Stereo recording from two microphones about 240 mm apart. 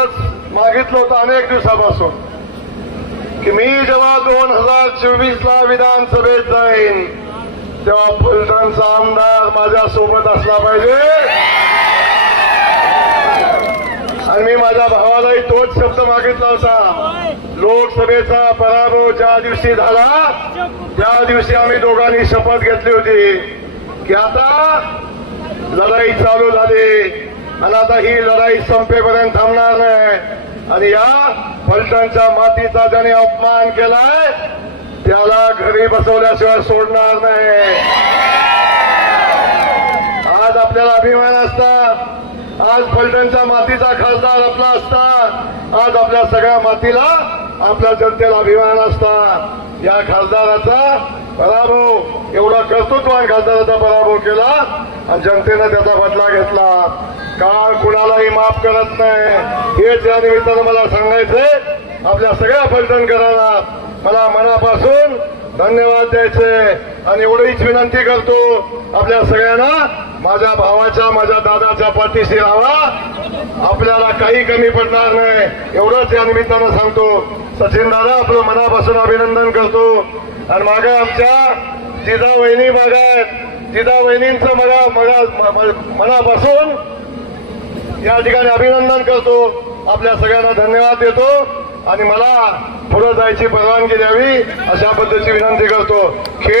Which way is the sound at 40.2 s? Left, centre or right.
Right.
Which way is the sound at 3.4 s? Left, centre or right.
Right.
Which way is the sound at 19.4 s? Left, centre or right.
Right.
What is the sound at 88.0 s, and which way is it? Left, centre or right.
A man's voice, right.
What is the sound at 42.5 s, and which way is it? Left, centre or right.
A man's voice, right.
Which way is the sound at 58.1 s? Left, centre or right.
Right.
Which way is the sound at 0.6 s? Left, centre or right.
Right.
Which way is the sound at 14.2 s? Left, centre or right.
Right.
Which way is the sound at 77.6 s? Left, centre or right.
Right.